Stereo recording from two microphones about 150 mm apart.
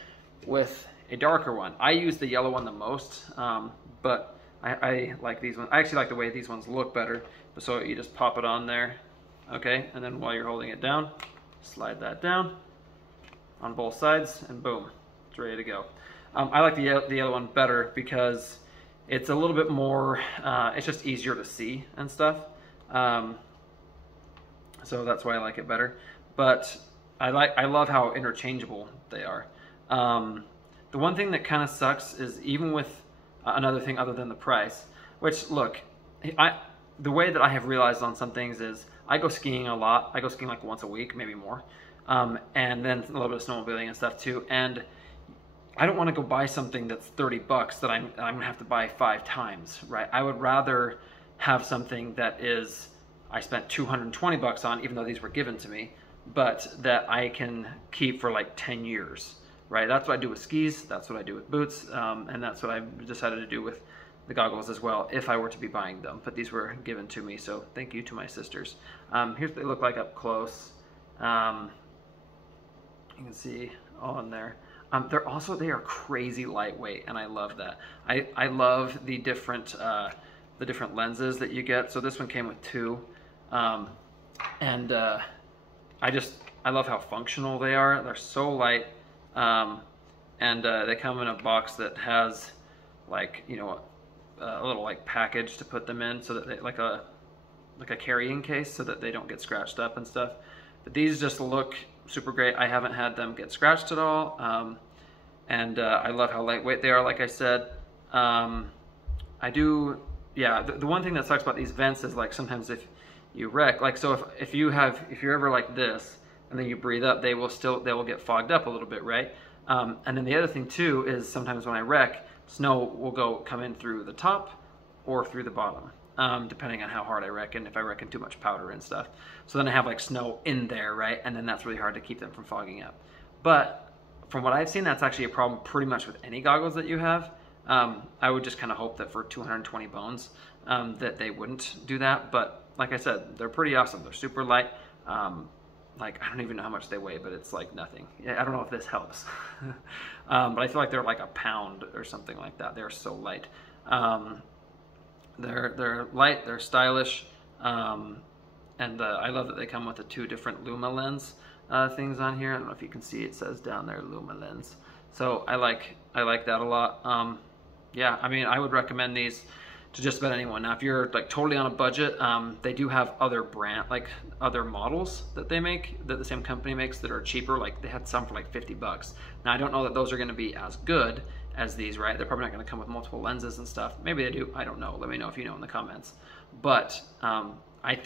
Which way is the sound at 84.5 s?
30° right (ahead or behind).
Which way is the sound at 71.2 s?
5° left (ahead or behind).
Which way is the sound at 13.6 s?
5° left (ahead or behind).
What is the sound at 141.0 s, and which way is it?
Speech, centre (ahead or behind).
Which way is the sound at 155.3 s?
Centre (ahead or behind).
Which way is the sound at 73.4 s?
5° left (ahead or behind).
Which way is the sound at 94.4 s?
5° left (ahead or behind).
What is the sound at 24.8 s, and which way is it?
Speech, 10° left (ahead or behind).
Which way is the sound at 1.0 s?
5° right (ahead or behind).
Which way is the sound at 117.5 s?
Centre (ahead or behind).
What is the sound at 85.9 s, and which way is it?
Speech, 5° left (ahead or behind).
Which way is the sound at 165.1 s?
Centre (ahead or behind).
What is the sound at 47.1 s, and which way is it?
Speech, 5° left (ahead or behind).